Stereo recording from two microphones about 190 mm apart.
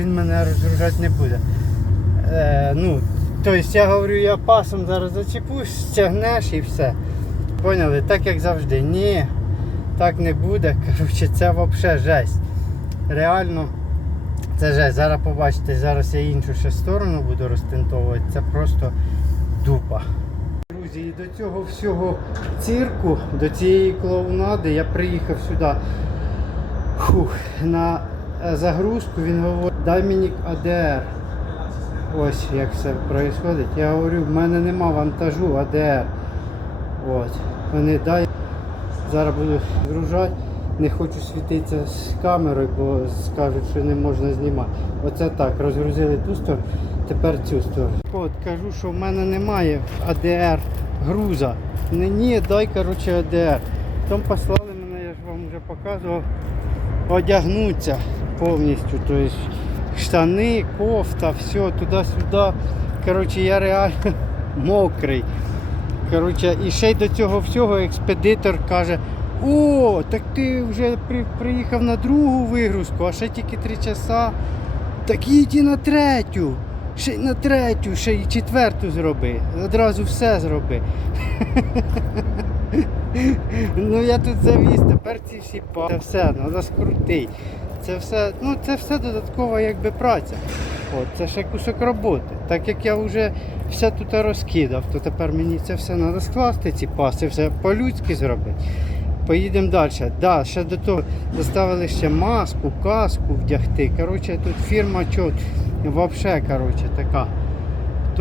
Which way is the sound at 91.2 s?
10° right (ahead or behind).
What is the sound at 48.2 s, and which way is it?
Speech, 5° left (ahead or behind).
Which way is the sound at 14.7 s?
5° right (ahead or behind).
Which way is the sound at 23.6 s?
25° right (ahead or behind).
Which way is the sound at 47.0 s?
5° right (ahead or behind).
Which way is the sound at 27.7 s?
5° right (ahead or behind).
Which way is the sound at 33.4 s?
5° right (ahead or behind).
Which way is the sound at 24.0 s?
Centre (ahead or behind).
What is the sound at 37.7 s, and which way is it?
Speech, 5° right (ahead or behind).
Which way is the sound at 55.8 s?
5° left (ahead or behind).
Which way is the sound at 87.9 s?
Centre (ahead or behind).